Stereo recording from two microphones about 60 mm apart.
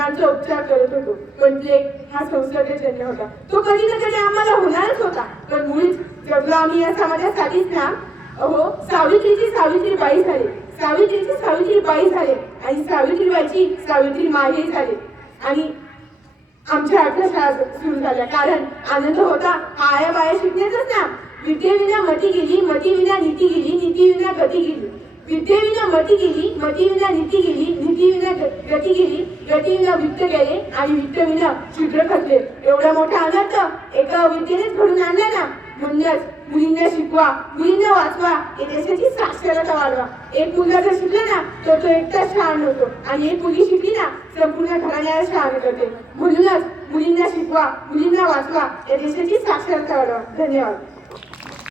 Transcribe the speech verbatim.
उपचार करत होतो, पण प्लेग हा संसर्गजन्य होता. तो कधी ना कधी आम्हाला होणारच होता, पण मुळीच जगलो आम्ही या समाजासाठीच ना. अहो, सावित्रीची सावित्रीबाई झाले, सावित्रीची सावित्रीबाई झाले आणि सावित्रीबाईची सावित्री माई झाले. आणि आमच्या अठरा शाळा सुरू झाल्या, कारण आनंद होता आया बाया शिकण्याचाच ना. विद्येविना मती गेली, मतीविना नीती गेली, नीतीविना गती गेली. विद्येविना मती गेली, मतीविना नीती गेली, नीतीविना गती गेली, गतीविना वित्त गेले आणि वित्तविना शूद्र खचले. एवढा मोठा अनर्थ एका विद्येनेच घडून आणला ना. म्हणूनच मुलींना शिकवा, मुलींना वाचवा, हे देशाची साक्षरता वाढवा. एक मुलगा जर शिकला ना तर तो एकटाच शहाण होतो आणि एक मुलगी शिकली ना संपूर्ण घराण्याला शहाण करते. म्हणूनच मुलींना शिकवा, मुलींना वाचवा, या देशाची साक्षरता वाढवा. धन्यवाद.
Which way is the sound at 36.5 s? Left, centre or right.
Left.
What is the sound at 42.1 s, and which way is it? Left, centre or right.
A woman's voice, left.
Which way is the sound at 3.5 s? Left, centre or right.
Left.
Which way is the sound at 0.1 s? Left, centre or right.
Left.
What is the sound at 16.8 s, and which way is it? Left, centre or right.
A woman's voice, left.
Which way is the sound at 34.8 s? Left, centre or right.
Left.